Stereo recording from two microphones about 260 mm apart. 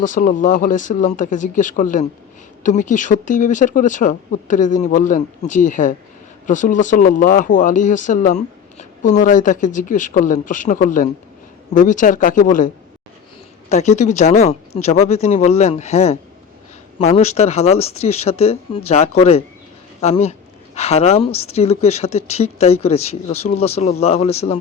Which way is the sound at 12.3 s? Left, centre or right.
Left.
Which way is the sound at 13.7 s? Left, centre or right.
Left.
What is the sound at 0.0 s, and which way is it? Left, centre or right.
Speech, left.